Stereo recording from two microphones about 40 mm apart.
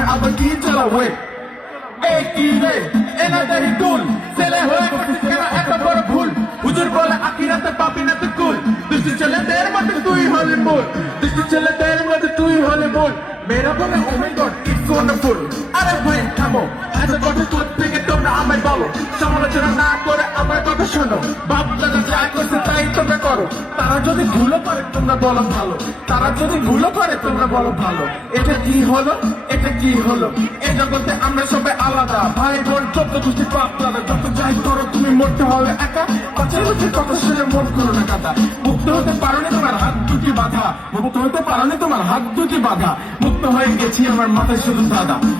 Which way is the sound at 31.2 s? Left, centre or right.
Left.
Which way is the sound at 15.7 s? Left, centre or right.
Centre.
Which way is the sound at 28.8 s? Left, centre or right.
Left.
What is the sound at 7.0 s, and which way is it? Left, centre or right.
A man's voice, right.